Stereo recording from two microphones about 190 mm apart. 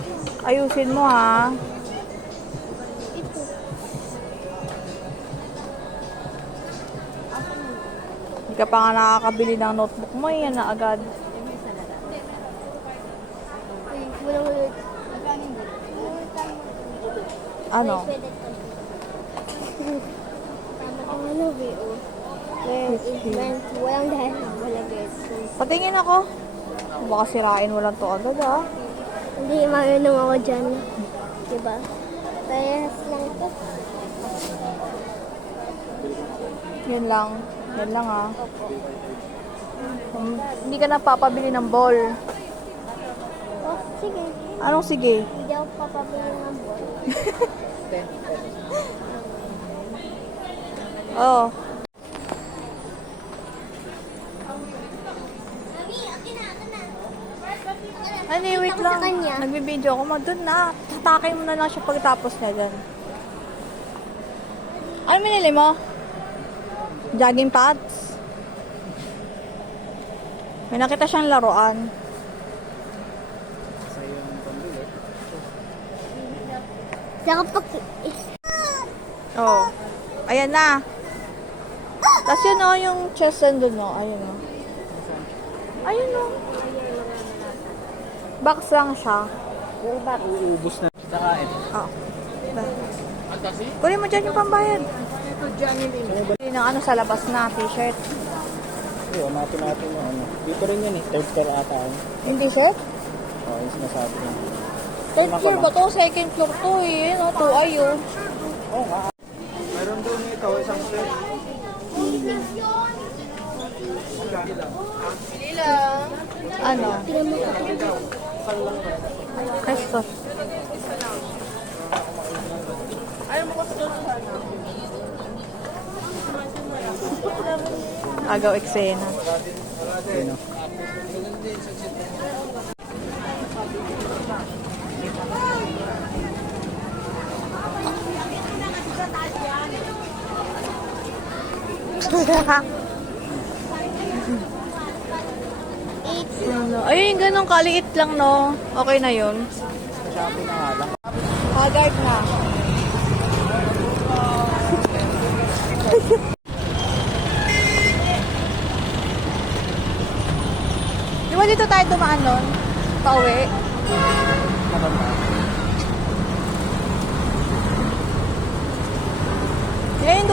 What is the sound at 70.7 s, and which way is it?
A woman's voice, 5° left (ahead or behind).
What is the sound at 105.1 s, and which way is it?
Speech, 25° left (ahead or behind).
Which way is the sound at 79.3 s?
Centre (ahead or behind).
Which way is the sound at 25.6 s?
20° left (ahead or behind).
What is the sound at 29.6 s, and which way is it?
Speech, centre (ahead or behind).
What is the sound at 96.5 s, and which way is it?
Speech, 5° left (ahead or behind).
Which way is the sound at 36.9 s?
20° left (ahead or behind).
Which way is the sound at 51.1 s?
5° left (ahead or behind).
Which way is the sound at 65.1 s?
35° left (ahead or behind).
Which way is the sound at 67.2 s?
20° left (ahead or behind).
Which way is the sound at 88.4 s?
10° left (ahead or behind).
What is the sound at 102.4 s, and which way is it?
Speech, 20° left (ahead or behind).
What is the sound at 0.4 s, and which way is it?
A man's voice, 10° left (ahead or behind).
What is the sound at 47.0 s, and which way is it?
A woman's voice, 15° left (ahead or behind).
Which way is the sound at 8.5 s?
10° left (ahead or behind).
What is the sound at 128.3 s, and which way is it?
Speech, centre (ahead or behind).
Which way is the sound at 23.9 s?
15° left (ahead or behind).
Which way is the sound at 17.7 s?
25° left (ahead or behind).